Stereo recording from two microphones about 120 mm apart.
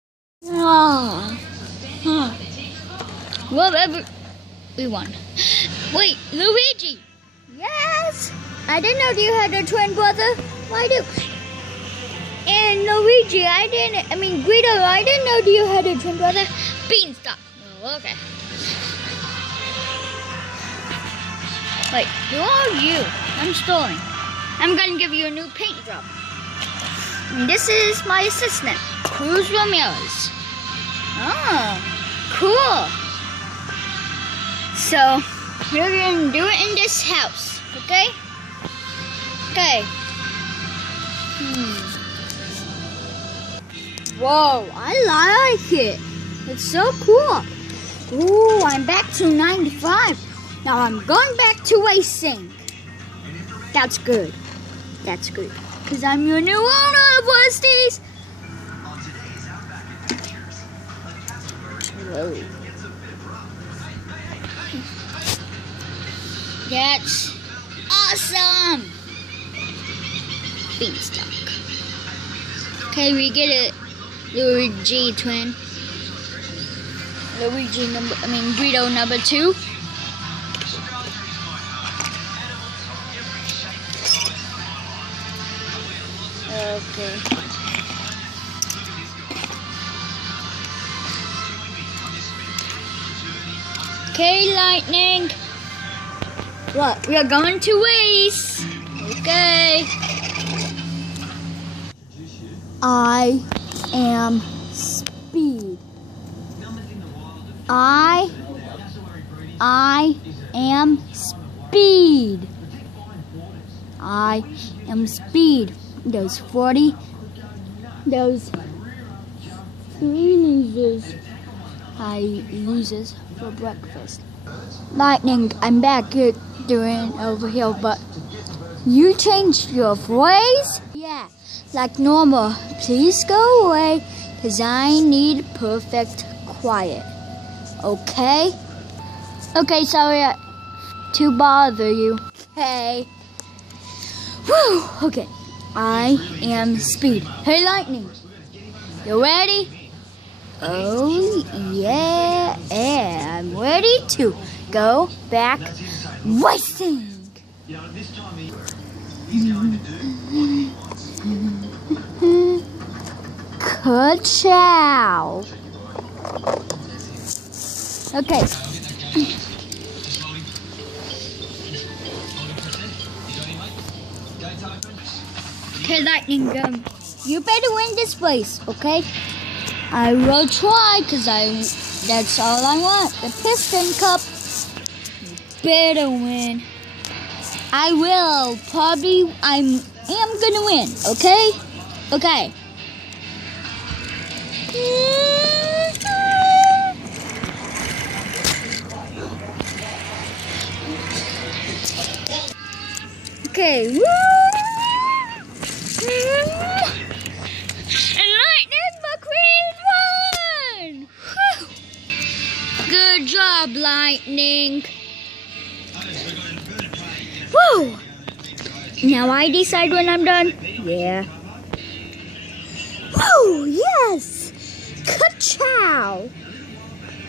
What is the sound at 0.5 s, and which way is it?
Speech, 25° right (ahead or behind).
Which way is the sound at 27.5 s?
5° left (ahead or behind).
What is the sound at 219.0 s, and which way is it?
A woman's voice, 25° left (ahead or behind).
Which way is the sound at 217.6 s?
35° left (ahead or behind).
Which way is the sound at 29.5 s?
35° right (ahead or behind).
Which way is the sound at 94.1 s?
Centre (ahead or behind).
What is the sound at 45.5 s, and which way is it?
Speech, 20° left (ahead or behind).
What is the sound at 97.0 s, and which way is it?
A child's voice, 10° left (ahead or behind).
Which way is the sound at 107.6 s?
30° left (ahead or behind).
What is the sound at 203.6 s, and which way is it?
A child's voice, 20° left (ahead or behind).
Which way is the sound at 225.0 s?
45° left (ahead or behind).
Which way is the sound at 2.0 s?
5° right (ahead or behind).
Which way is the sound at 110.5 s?
5° left (ahead or behind).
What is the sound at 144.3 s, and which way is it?
A woman's voice, 10° left (ahead or behind).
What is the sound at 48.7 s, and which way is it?
Speech, 15° left (ahead or behind).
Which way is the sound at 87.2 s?
90° left.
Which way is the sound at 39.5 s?
5° left (ahead or behind).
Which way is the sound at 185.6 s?
35° right (ahead or behind).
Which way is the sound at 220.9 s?
15° left (ahead or behind).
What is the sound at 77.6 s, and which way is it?
A child's voice, 20° right (ahead or behind).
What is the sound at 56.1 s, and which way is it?
Speech, 15° left (ahead or behind).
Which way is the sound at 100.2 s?
5° left (ahead or behind).